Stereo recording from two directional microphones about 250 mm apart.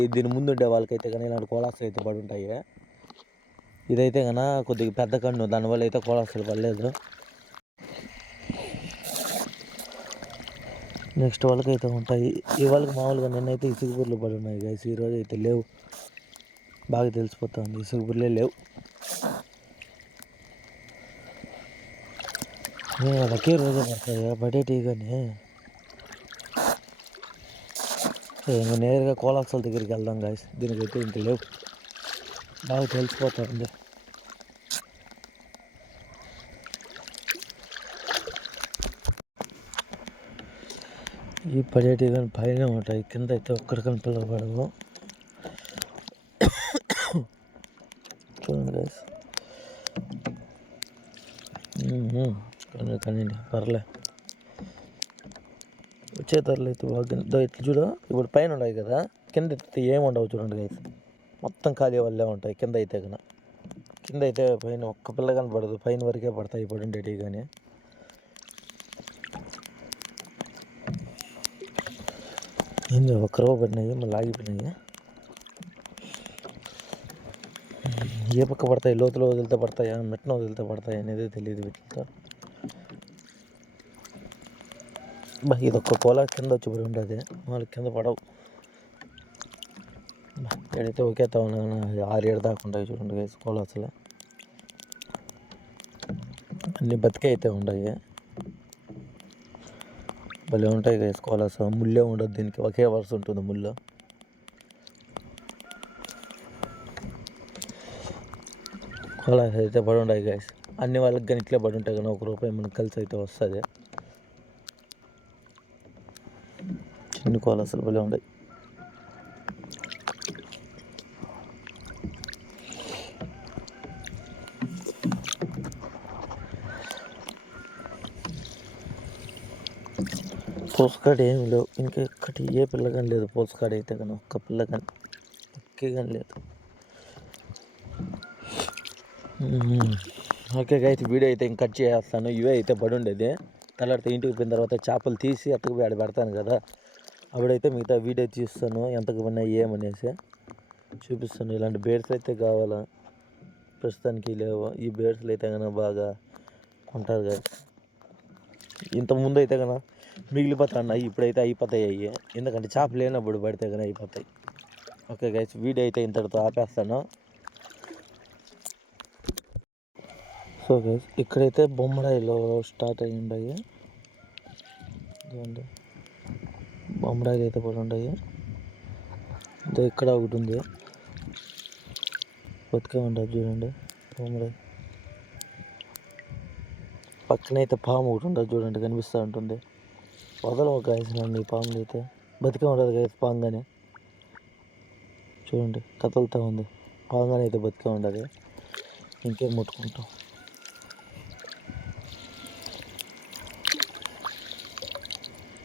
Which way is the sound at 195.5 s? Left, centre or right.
Centre.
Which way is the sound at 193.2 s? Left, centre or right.
Centre.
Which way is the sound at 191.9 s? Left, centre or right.
Centre.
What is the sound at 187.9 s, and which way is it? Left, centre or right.
Speech, centre.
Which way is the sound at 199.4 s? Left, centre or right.
Centre.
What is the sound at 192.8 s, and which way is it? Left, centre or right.
Speech, centre.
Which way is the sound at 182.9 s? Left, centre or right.
Centre.